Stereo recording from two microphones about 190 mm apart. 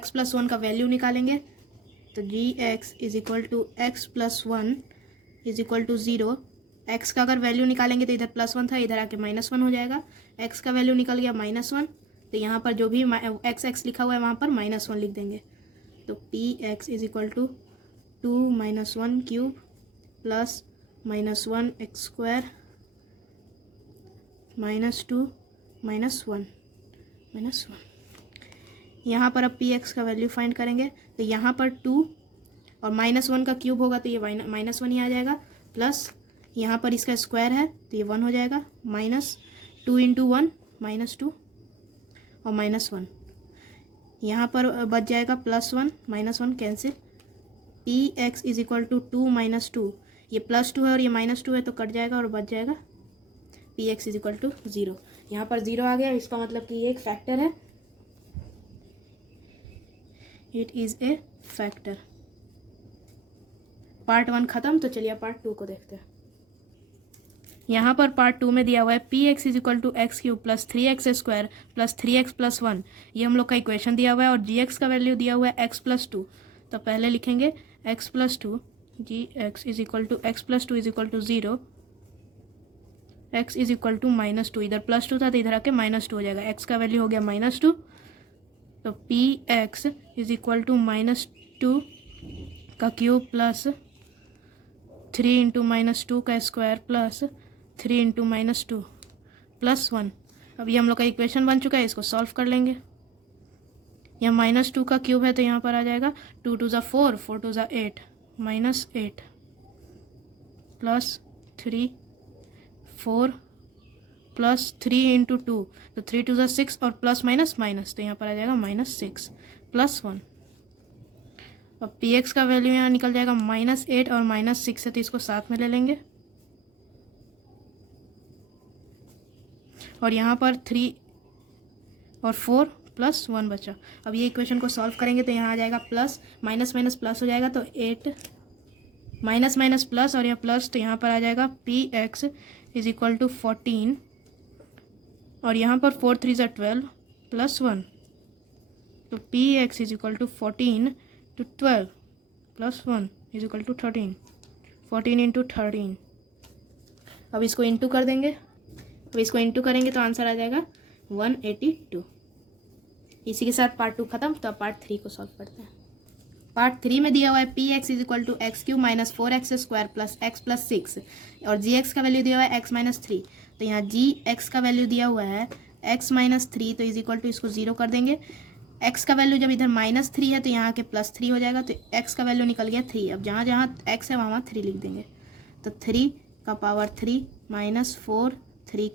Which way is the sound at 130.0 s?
50° right (ahead or behind).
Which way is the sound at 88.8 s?
50° right (ahead or behind).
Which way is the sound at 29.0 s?
50° right (ahead or behind).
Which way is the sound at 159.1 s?
30° right (ahead or behind).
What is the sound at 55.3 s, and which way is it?
Speech, 20° right (ahead or behind).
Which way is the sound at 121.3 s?
50° right (ahead or behind).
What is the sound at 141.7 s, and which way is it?
Speech, 45° right (ahead or behind).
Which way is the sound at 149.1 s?
45° right (ahead or behind).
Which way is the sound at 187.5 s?
50° right (ahead or behind).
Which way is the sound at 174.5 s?
50° right (ahead or behind).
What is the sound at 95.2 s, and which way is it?
Speech, 50° right (ahead or behind).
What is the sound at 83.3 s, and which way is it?
A woman's voice, 50° right (ahead or behind).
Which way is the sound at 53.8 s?
40° right (ahead or behind).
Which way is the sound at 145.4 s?
45° right (ahead or behind).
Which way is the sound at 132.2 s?
50° right (ahead or behind).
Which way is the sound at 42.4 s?
45° right (ahead or behind).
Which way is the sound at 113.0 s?
50° right (ahead or behind).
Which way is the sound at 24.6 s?
55° right (ahead or behind).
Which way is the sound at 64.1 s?
55° right (ahead or behind).